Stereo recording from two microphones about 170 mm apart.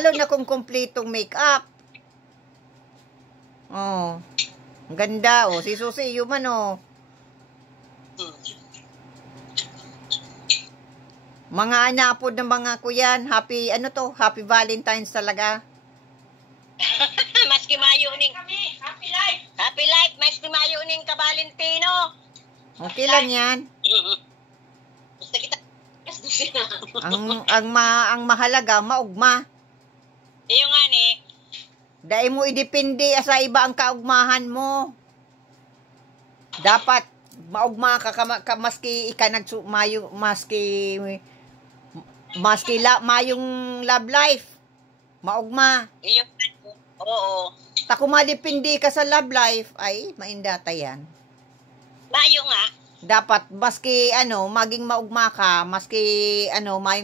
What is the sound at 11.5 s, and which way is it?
Speech, 10° left (ahead or behind).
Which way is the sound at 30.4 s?
5° left (ahead or behind).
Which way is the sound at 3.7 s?
10° left (ahead or behind).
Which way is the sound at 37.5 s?
10° left (ahead or behind).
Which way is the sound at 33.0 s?
10° left (ahead or behind).